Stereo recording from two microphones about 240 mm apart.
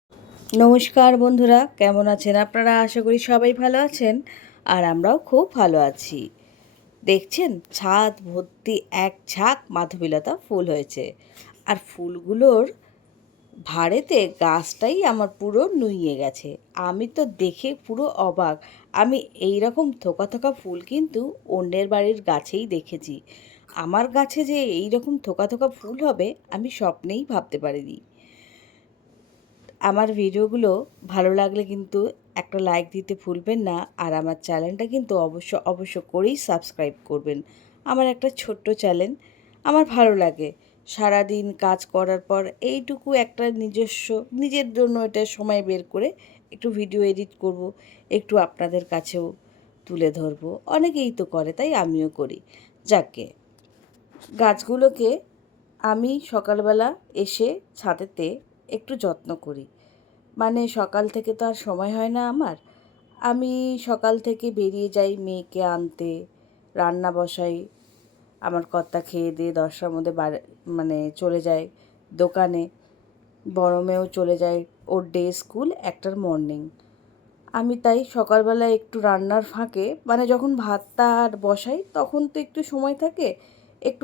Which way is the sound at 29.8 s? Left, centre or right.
Left.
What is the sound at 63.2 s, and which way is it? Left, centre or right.
A woman's voice, left.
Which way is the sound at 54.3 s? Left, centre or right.
Left.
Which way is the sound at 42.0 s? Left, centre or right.
Left.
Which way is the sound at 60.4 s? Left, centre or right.
Left.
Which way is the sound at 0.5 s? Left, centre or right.
Left.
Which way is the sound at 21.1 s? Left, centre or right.
Left.